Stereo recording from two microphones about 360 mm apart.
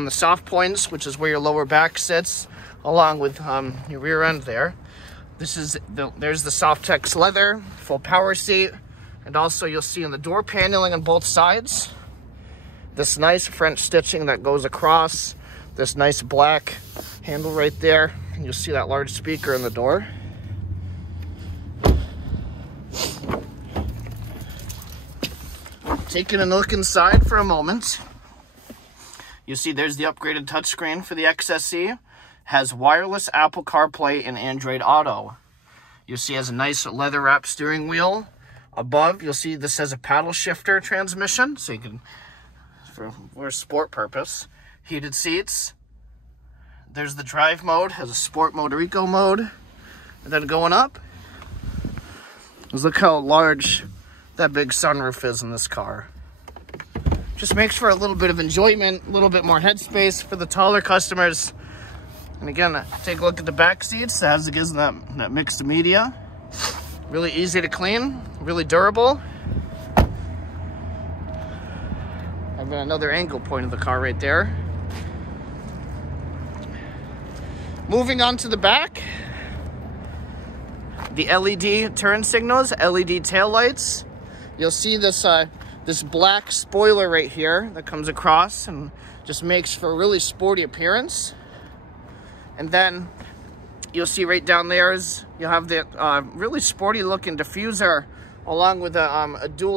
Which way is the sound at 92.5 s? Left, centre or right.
Centre.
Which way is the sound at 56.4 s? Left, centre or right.
Right.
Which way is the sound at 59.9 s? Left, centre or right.
Centre.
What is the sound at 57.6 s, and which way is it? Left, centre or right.
Speech, centre.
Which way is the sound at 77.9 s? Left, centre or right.
Centre.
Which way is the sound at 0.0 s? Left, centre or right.
Centre.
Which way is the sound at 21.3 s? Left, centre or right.
Centre.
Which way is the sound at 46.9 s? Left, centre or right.
Centre.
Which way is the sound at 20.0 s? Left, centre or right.
Centre.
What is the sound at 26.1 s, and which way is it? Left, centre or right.
Speech, centre.